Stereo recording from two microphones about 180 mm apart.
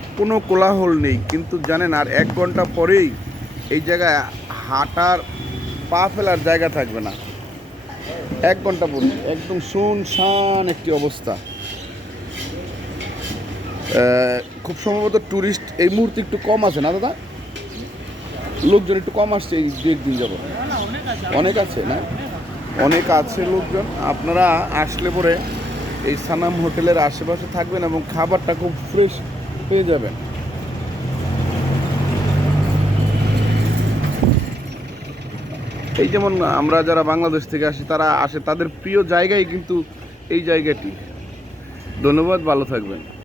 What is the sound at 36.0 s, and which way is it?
Speech, 15° right (ahead or behind).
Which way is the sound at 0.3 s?
15° right (ahead or behind).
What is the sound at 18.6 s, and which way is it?
Speech, 35° right (ahead or behind).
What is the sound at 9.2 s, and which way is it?
Speech, 35° right (ahead or behind).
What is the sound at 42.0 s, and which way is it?
Speech, 15° right (ahead or behind).